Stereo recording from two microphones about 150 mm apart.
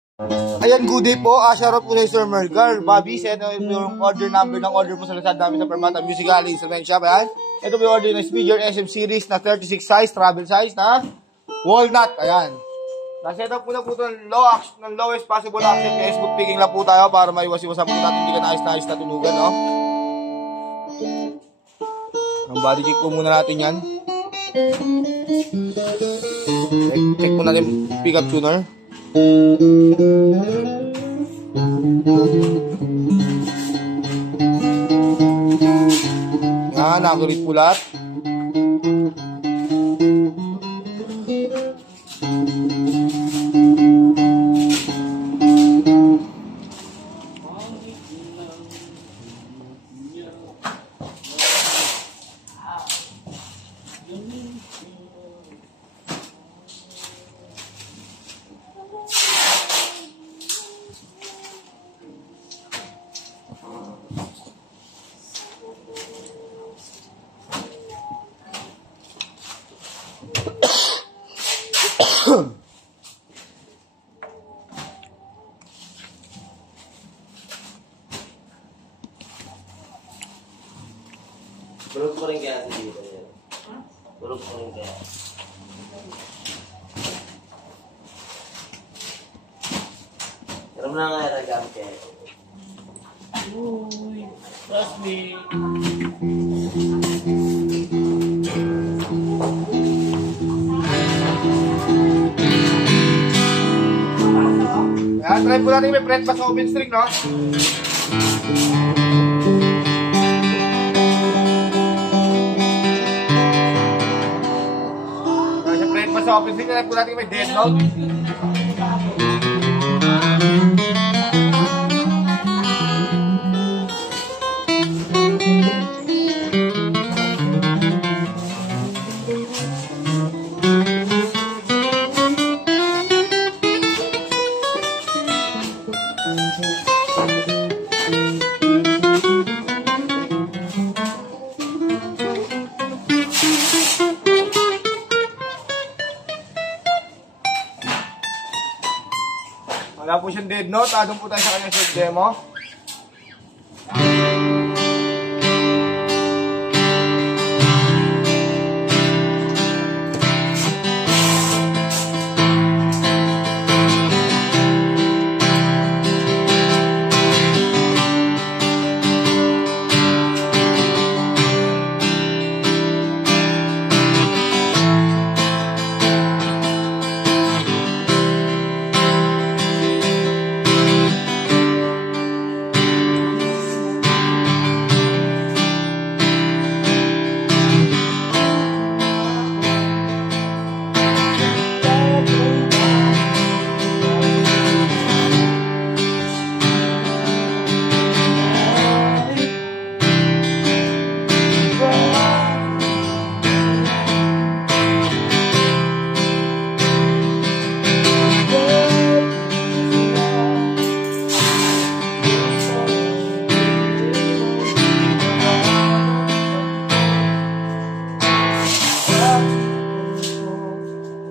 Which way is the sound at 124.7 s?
5° left (ahead or behind).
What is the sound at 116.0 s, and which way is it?
A man's voice, 10° right (ahead or behind).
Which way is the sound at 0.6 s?
25° right (ahead or behind).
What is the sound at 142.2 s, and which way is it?
Music, 5° left (ahead or behind).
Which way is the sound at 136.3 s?
5° left (ahead or behind).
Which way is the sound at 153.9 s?
5° left (ahead or behind).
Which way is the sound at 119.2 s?
5° left (ahead or behind).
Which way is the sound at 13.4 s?
10° right (ahead or behind).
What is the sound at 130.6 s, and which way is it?
Music, 5° left (ahead or behind).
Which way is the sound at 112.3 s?
5° left (ahead or behind).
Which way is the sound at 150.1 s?
15° right (ahead or behind).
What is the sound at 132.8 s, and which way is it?
Music, 10° left (ahead or behind).